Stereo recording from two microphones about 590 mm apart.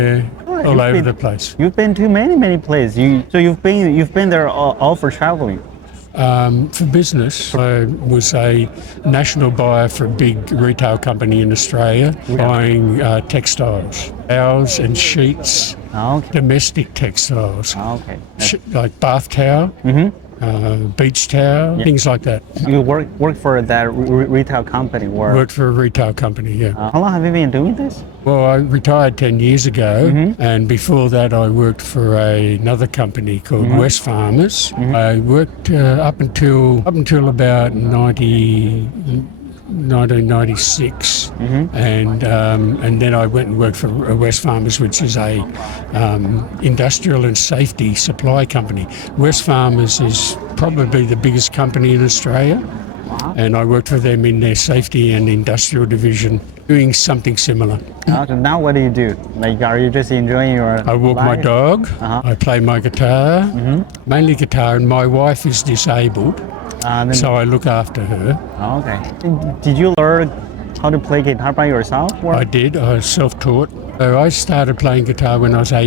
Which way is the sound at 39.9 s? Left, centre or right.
Left.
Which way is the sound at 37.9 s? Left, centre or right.
Left.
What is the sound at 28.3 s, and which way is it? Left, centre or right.
Speech, left.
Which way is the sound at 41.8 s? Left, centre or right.
Left.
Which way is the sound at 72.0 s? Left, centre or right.
Left.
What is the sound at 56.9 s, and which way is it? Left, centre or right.
Speech, left.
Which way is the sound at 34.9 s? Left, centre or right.
Left.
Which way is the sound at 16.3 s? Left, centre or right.
Left.